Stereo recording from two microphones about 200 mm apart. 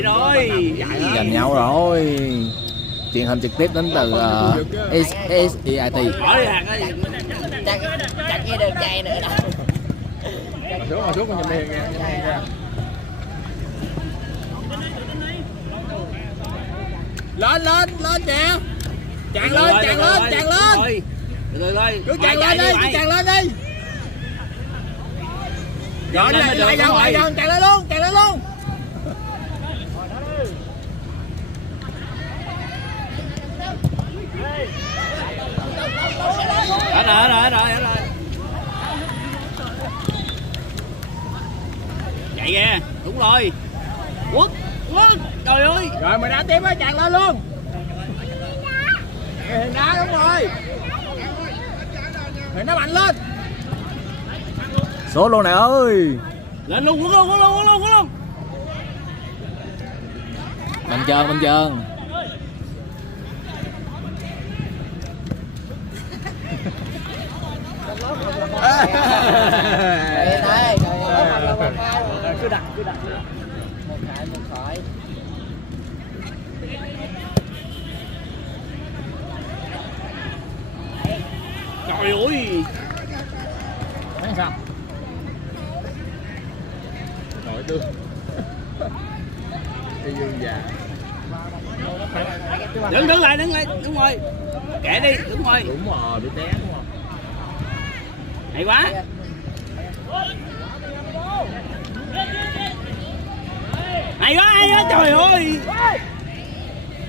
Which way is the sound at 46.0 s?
60° left (ahead or behind).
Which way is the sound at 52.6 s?
60° left (ahead or behind).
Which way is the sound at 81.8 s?
40° right (ahead or behind).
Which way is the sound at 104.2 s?
35° right (ahead or behind).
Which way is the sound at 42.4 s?
40° right (ahead or behind).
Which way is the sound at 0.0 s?
40° right (ahead or behind).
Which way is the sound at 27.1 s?
60° left (ahead or behind).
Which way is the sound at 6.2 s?
40° right (ahead or behind).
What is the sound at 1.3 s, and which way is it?
Speech, 15° left (ahead or behind).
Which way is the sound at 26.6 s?
60° left (ahead or behind).